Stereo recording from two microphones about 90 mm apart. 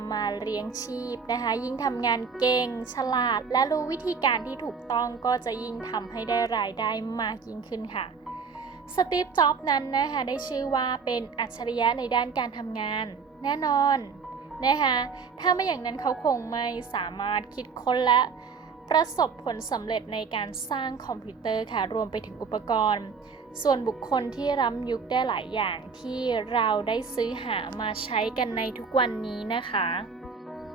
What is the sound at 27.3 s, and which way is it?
Speech, 70° left (ahead or behind).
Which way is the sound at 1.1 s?
45° left (ahead or behind).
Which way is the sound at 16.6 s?
55° left (ahead or behind).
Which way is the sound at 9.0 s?
50° left (ahead or behind).